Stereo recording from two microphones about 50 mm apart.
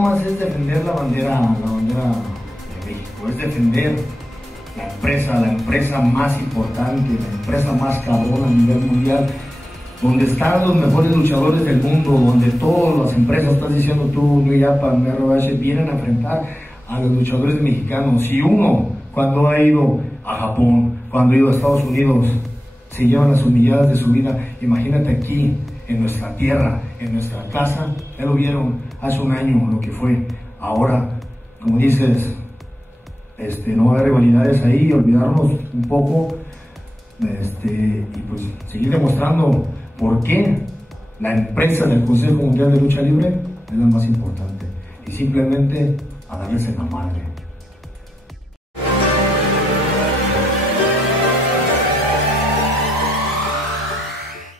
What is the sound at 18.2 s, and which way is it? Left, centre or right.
A man's voice, left.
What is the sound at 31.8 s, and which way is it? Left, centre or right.
A man's voice, left.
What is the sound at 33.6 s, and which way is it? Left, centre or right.
A man's voice, left.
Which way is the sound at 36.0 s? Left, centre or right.
Centre.